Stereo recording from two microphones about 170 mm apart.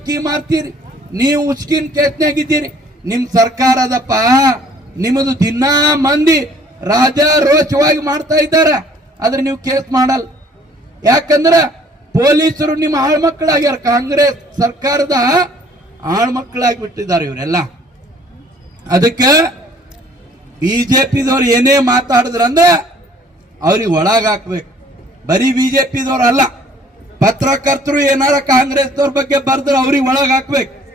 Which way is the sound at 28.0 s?
20° right (ahead or behind).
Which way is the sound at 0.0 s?
20° right (ahead or behind).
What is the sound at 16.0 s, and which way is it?
Speech, 20° right (ahead or behind).